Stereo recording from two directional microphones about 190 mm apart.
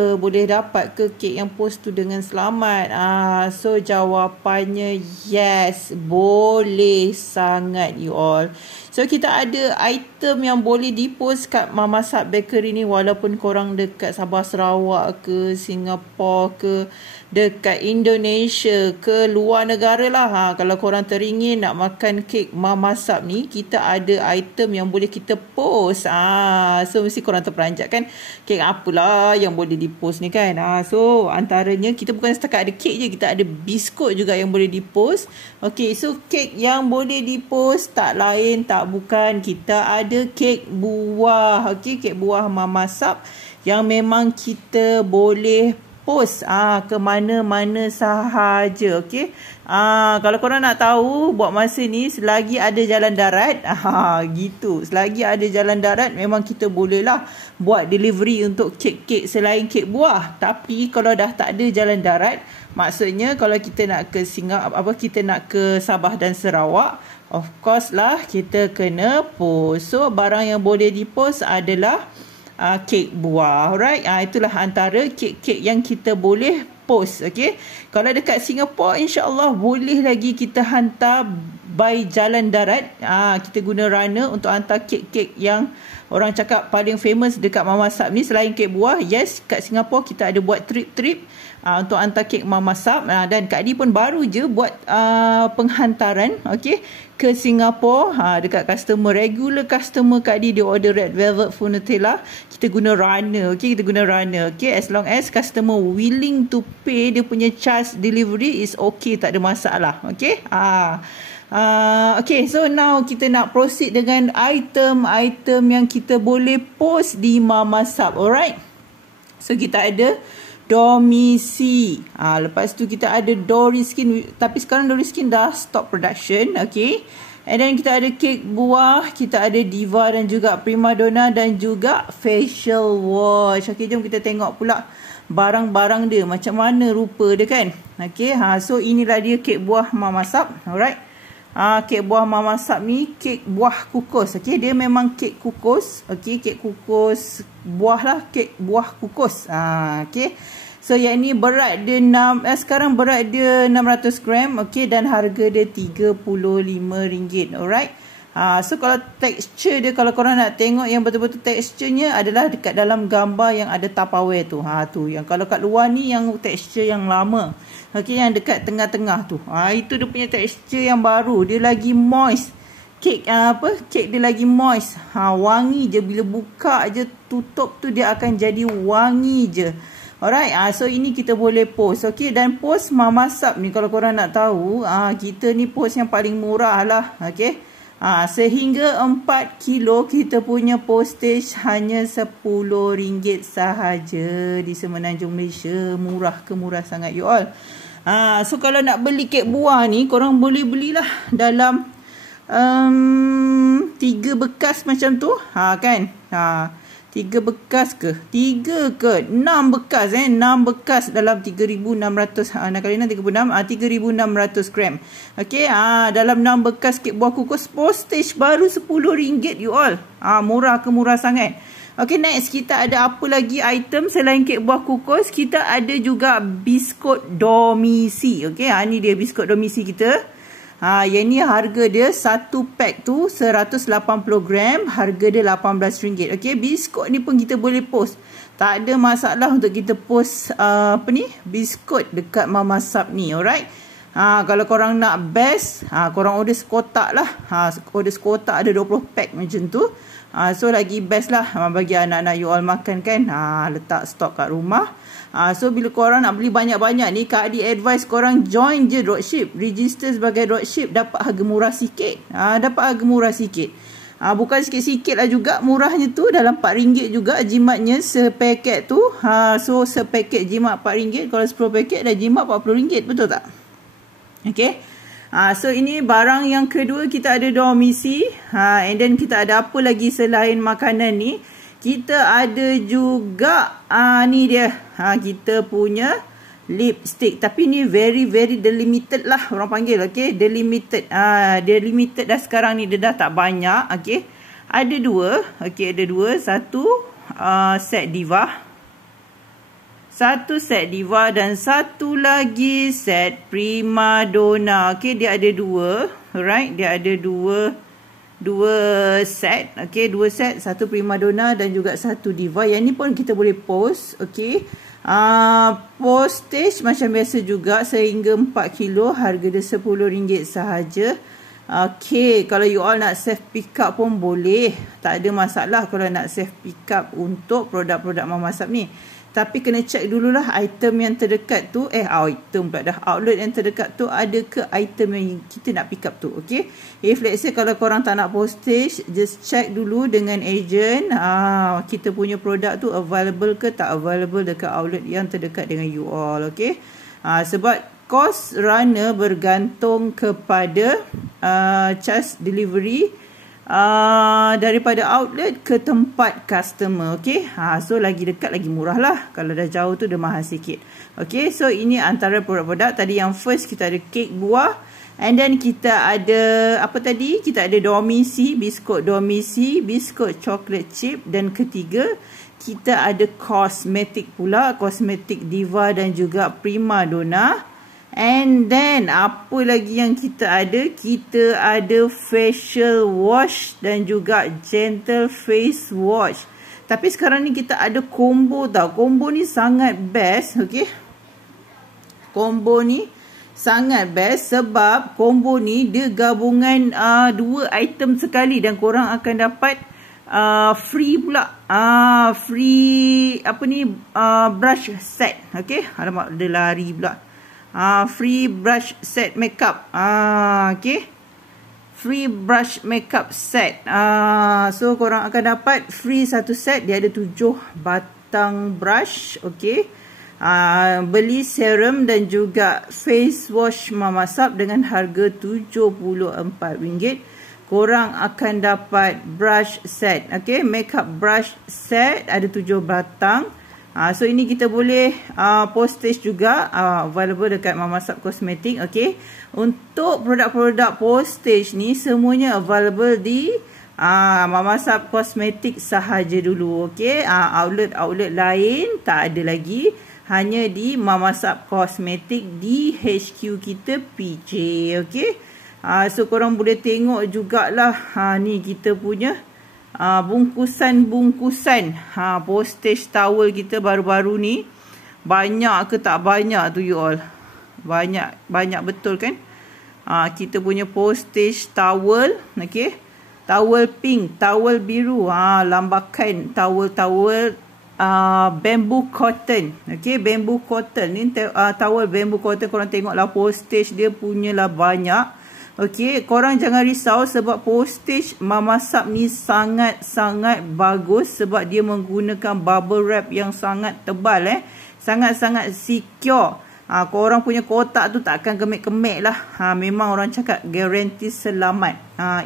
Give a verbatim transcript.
boleh dapat ke kek yang post tu dengan selamat? Ah, so jawapannya yes, boleh sangat you all. So kita ada item yang boleh dipost kat Mamasab Bakery ni, walaupun korang dekat Sabah Sarawak ke, Singapura ke, dekat Indonesia ke, luar negara lah. Ha, kalau korang teringin nak makan kek Mamasab ni, kita ada item yang boleh kita post. Ah, so mesti korang terperanjat kan, kek apalah yang boleh dipost ni kan. Ah, so antaranya kita bukan setakat ada kek je, kita ada biskut juga yang boleh dipost. Okay, so kek yang boleh dipost tak lain tak bukan, kita ada kek buah. Okay, kek buah Mamasab yang memang kita boleh post ah ke mana-mana sahaja. Okey. Ah kalau korang nak tahu buat masa ni, selagi ada jalan darat, ah gitu. Selagi ada jalan darat memang kita bolehlah buat delivery untuk kek-kek selain kek buah. Tapi kalau dah tak ada jalan darat, maksudnya kalau kita nak ke Singapura, apa kita nak ke Sabah dan Sarawak, of course lah kita kena post. So barang yang boleh dipost adalah Uh, kek buah. Alright, uh, itulah antara kek-kek yang kita boleh post. Okay, kalau dekat Singapura, insyaAllah boleh lagi kita hantar by jalan darat. uh, Kita guna runner untuk hantar kek-kek yang orang cakap paling famous dekat Mamasab ni. Selain kek buah, yes, kat Singapura kita ada buat trip-trip uh, untuk hantar kek Mamasab. uh, Dan Kak Di pun baru je buat uh, penghantaran, okay, ke Singapura. Ha, dekat customer, regular customer Kak Di, dia order Red Velvet Faux Nutella, kita guna runner. Okay, kita guna runner. Okay, as long as customer willing to pay dia punya charge delivery is okay, tak ada masalah. Okay. Ah. Uh, okay, so now kita nak proceed dengan item-item yang kita boleh post di Mamasab. Alright. So kita ada Dormisi. Ah, lepas tu kita ada Doriskin, tapi sekarang Doriskin dah stop production. Okay. And then kita ada kek buah, kita ada Diva dan juga Primadonna dan juga facial wash. Okay, jom kita tengok pula barang-barang dia, macam mana rupa dia kan. Okay, ha, so inilah dia kek buah Mamasab. Alright. Ah, kek buah Mamasab ni kek buah kukus. Okay, dia memang kek kukus. Okay, kek kukus buah lah, kek buah kukus. Ah, okay. So yang ni berat dia enam, eh, sekarang berat dia enam ratus gram. Okay, dan harga dia tiga puluh lima ringgit. Alright. Ha, so kalau tekstur dia, kalau korang nak tengok yang betul-betul teksturnya adalah dekat dalam gambar yang ada Tupperware tu. Ha, tu yang kalau kat luar ni yang tekstur yang lama. Okay, yang dekat tengah-tengah tu. Ha, itu dia punya tekstur yang baru. Dia lagi moist. Kek apa? Kek dia lagi moist. Ha, wangi je, bila buka je tutup tu dia akan jadi wangi je. Alright, ah, so ini kita boleh post. Okay, dan post Mamasab ni kalau korang nak tahu, ah, kita ni post yang paling murah lah. Okay, ah, sehingga empat kilo kita punya postage hanya sepuluh ringgit sahaja di Semenanjung Malaysia. Murah ke murah sangat you all. Ah, so kalau nak beli kek buah ni, korang boleh belilah dalam um, tiga bekas macam tu. Ha, kan? Ha. Tiga bekas ke? Tiga ke? Enam bekas eh. Enam bekas dalam tiga ribu enam ratus. Ha, nak kali enam, tiga ribu enam. Ha, tiga ribu enam ratus gram. Okay. Ha, dalam enam bekas kek buah kukus, postage baru sepuluh ringgit you all. Ha, murah ke murah sangat. Okay, next kita ada apa lagi item selain kek buah kukus? Kita ada juga biskut Dormisi. Okay. Ha, ni dia biskut Dormisi kita. Ha, yang ni harga dia satu pack tu seratus lapan puluh gram, harga dia lapan belas ringgit. Okey, biskut ni pun kita boleh post. Tak ada masalah untuk kita post uh, apa ni? Biskut dekat Mamasab ni, alright? Ha, kalau korang nak best, ha, korang order sekotak lah. Ha, order sekotak ada dua puluh pack macam tu. Ha, so lagi best lah bagi anak-anak you all makan kan. Ha, letak stok kat rumah. Ha, so bila korang nak beli banyak-banyak ni, Kak Adi advise korang join je dropship. Register sebagai dropship, dapat harga murah sikit. Ha, dapat harga murah sikit. Ha, bukan sikit-sikit lah juga, murahnya tu dalam empat ringgit juga jimatnya sepaket tu. Ha, so sepaket jimat empat ringgit, kalau sepuluh paket dah jimat empat puluh ringgit, betul tak? Okay. Ha, so ini barang yang kedua, kita ada domisi. Ha, and then kita ada apa lagi selain makanan ni? Kita ada juga, ha, ni dia. Ha, kita punya lipstick, tapi ni very very delimited lah orang panggil, okey, delimited. Ah, dia limited dah sekarang ni, dia dah tak banyak, okey. Ada dua, okey, ada dua, satu uh, set diva. Satu set diva dan satu lagi set prima donna. Okey, dia ada dua, alright, dia ada dua dua set, okey, dua set, satu prima donna dan juga satu diva. Yang ni pun kita boleh post, okey. Uh, postage macam biasa juga sehingga empat kilo, harga dia sepuluh ringgit sahaja. Okay, kalau you all nak self pick up pun boleh, tak ada masalah kalau nak self pick up untuk produk-produk mamasab ni. Tapi kena check dululah item yang terdekat tu, eh item pula dah, outlet yang terdekat tu ada ke item yang kita nak pick up tu. Okay, if let's say kalau korang tak nak postage, just check dulu dengan agent, ah, kita punya produk tu available ke tak available dekat outlet yang terdekat dengan you all. Okay, ah, sebab kos runner bergantung kepada uh, charge delivery Uh, daripada outlet ke tempat customer. Okay, ha, so lagi dekat lagi murah lah, kalau dah jauh tu dia mahal sikit. Okay, so ini antara produk-produk. Tadi yang first kita ada kek buah, and then kita ada apa tadi, kita ada domisi, biskut domisi, biskut chocolate chip, dan ketiga kita ada kosmetik pula, kosmetik diva dan juga prima donna. And then apa lagi yang kita ada? Kita ada facial wash dan juga gentle face wash. Tapi sekarang ni kita ada combo tau. Combo ni sangat best, okay? Combo ni sangat best sebab combo ni dia gabungan uh, dua item sekali dan korang akan dapat uh, free pula. Uh, free apa ni? Uh, brush set, okay? Alamak, dia lari pula. Ah, free brush set makeup. Ah, okay. Free brush makeup set. Ah, so korang akan dapat free satu set. Dia ada tujuh batang brush. Okay. Ah, beli serum dan juga face wash mamasab dengan harga tujuh puluh empat ringgit. Korang akan dapat brush set. Okay. Makeup brush set ada tujuh batang. Uh, so ini kita boleh uh, postage juga, uh, available dekat Mamasab Kosmetik. Okay, untuk produk-produk postage ni semuanya available di uh, Mamasab Kosmetik sahaja dulu. Okay, uh, outlet-outlet lain tak ada lagi, hanya di Mamasab Kosmetik di H Q kita P J. Okay, uh, so korang boleh tengok jugalah, uh, ni kita punya Uh, bungkusan-bungkusan ha, postage towel kita baru-baru ni. Banyak ke tak banyak tu you all? Banyak, banyak betul kan? Uh, kita punya postage towel, okay? Towel pink, towel biru, ha, lambakan towel-towel uh, bamboo cotton, okay? Bamboo cotton ni, uh, towel bamboo cotton, korang tengoklah postage dia punyalah banyak. Okey, korang jangan risau sebab postage Mamasab ni sangat-sangat bagus sebab dia menggunakan bubble wrap yang sangat tebal, eh. Sangat-sangat secure. Ha, korang punya kotak tu takkan kemek-kemek lah. Ha, memang orang cakap garanti selamat. Ha,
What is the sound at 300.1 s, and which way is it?
Speech, 10° right (ahead or behind).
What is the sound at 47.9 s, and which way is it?
Speech, 15° right (ahead or behind).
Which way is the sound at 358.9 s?
15° right (ahead or behind).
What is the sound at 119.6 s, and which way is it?
A woman's voice, 35° right (ahead or behind).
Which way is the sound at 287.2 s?
15° right (ahead or behind).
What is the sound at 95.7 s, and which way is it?
A woman's voice, 30° right (ahead or behind).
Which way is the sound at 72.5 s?
35° right (ahead or behind).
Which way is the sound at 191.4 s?
20° right (ahead or behind).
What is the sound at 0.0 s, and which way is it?
Speech, 35° right (ahead or behind).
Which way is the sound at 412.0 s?
5° right (ahead or behind).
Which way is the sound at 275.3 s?
15° right (ahead or behind).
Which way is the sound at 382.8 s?
10° right (ahead or behind).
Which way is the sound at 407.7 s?
10° right (ahead or behind).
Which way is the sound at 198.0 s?
35° right (ahead or behind).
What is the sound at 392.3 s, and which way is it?
Speech, 15° right (ahead or behind).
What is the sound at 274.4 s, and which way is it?
A woman's voice, 30° right (ahead or behind).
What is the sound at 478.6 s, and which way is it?
Speech, 5° right (ahead or behind).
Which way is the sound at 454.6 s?
15° right (ahead or behind).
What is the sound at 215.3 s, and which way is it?
A woman's voice, 20° right (ahead or behind).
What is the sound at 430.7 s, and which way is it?
A woman's voice, 15° right (ahead or behind).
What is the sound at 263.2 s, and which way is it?
A woman's voice, 20° right (ahead or behind).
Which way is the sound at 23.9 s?
40° right (ahead or behind).